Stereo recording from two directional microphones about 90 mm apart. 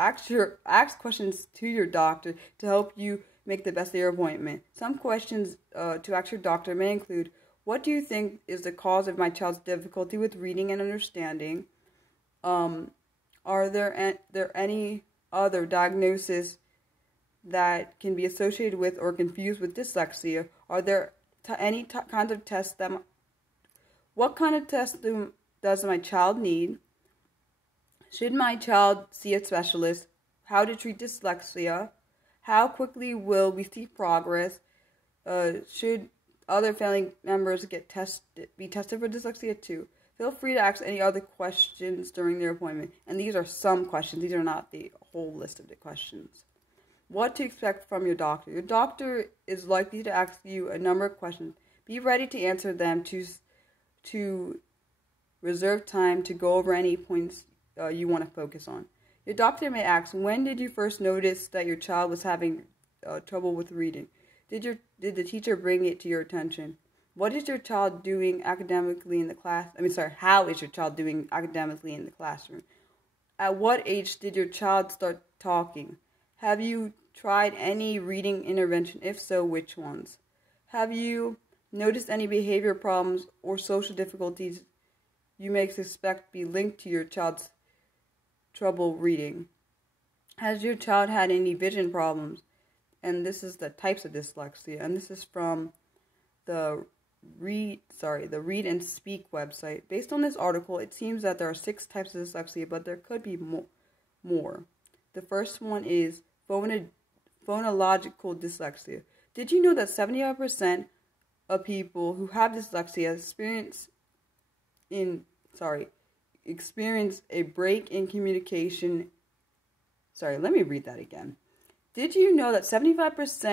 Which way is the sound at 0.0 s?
20° left (ahead or behind).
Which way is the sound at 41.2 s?
20° left (ahead or behind).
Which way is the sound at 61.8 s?
20° left (ahead or behind).